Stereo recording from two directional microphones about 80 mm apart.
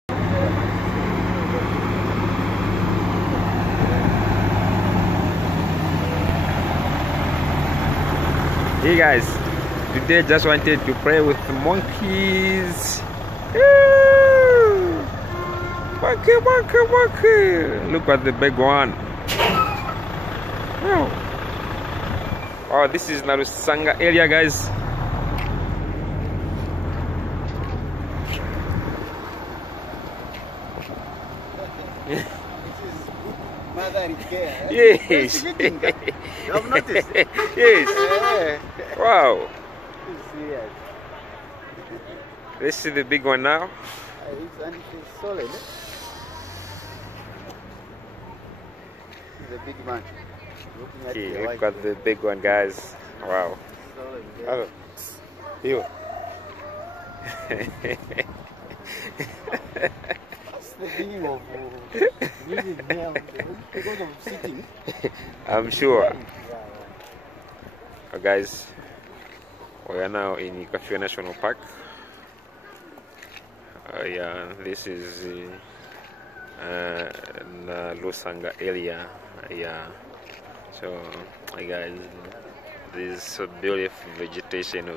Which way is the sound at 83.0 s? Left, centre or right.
Centre.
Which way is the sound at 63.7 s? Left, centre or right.
Right.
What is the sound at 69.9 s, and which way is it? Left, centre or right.
Speech, centre.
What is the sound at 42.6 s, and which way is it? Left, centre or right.
Speech, right.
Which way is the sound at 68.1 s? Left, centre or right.
Right.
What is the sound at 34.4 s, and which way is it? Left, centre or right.
Speech, right.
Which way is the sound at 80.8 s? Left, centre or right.
Centre.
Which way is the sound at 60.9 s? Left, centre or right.
Right.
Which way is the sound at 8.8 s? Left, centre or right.
Centre.